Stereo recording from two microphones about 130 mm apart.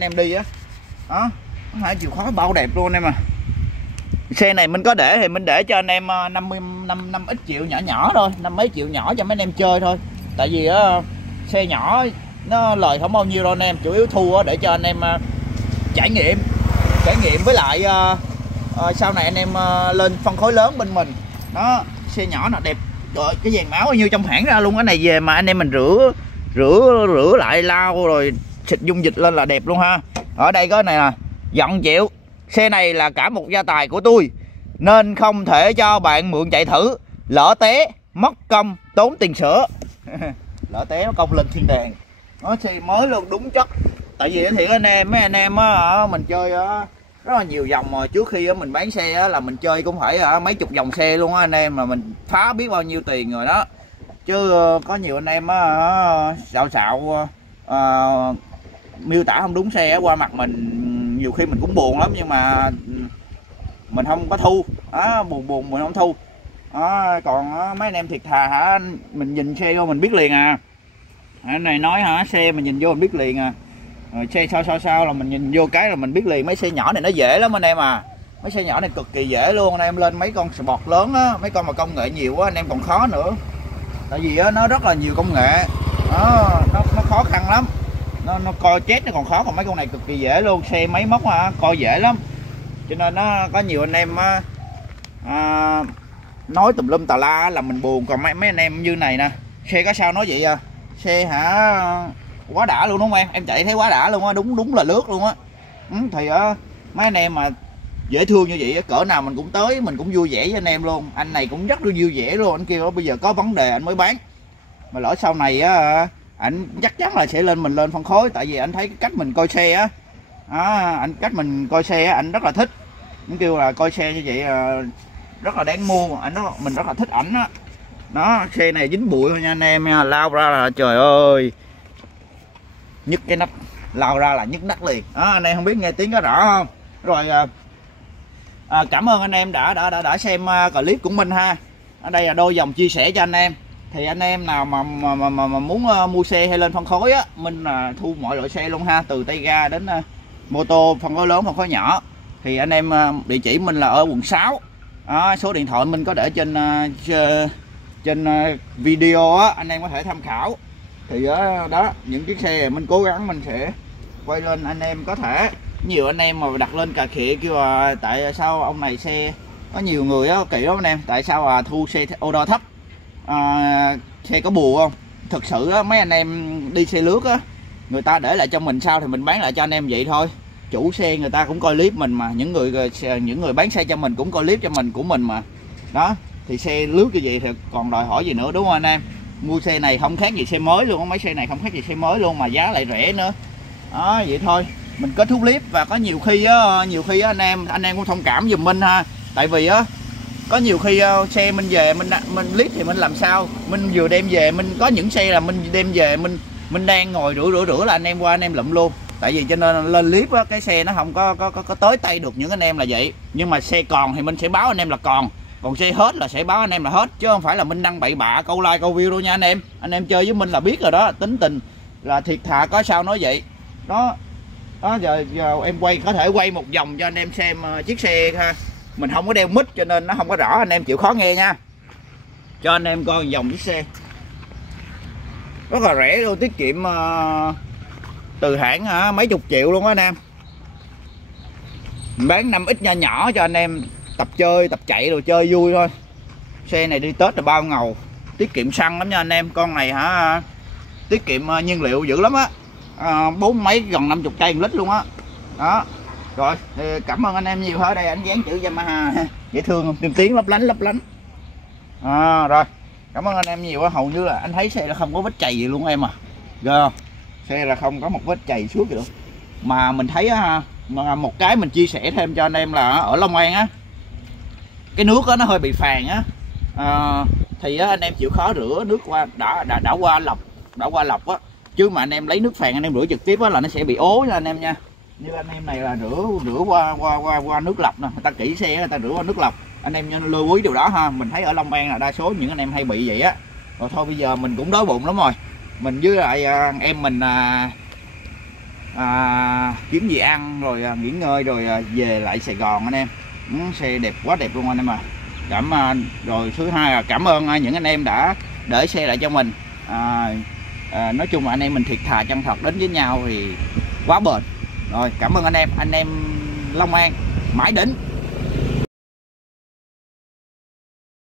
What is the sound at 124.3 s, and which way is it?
Speech, 30° right (ahead or behind).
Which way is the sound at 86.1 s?
40° right (ahead or behind).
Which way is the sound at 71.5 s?
85° right.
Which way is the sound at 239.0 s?
65° left (ahead or behind).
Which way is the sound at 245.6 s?
50° left (ahead or behind).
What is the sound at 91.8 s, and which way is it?
Vehicle, 90° right.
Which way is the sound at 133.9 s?
30° right (ahead or behind).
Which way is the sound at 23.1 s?
35° right (ahead or behind).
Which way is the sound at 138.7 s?
35° right (ahead or behind).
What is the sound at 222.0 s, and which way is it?
Speech, 35° right (ahead or behind).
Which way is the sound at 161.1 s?
30° right (ahead or behind).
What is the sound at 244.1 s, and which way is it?
Speech, 65° left (ahead or behind).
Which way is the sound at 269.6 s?
35° right (ahead or behind).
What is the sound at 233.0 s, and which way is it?
Speech, 60° left (ahead or behind).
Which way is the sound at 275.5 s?
30° right (ahead or behind).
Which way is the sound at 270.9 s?
35° right (ahead or behind).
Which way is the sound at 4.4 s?
25° left (ahead or behind).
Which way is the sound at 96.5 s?
40° right (ahead or behind).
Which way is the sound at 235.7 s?
90° left.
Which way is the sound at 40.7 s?
35° right (ahead or behind).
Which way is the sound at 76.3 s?
40° right (ahead or behind).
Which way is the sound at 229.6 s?
45° right (ahead or behind).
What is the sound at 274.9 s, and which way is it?
Speech, 35° right (ahead or behind).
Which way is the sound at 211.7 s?
20° right (ahead or behind).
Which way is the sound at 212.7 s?
45° right (ahead or behind).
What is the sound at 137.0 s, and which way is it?
Speech, 40° right (ahead or behind).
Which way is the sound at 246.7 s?
60° left (ahead or behind).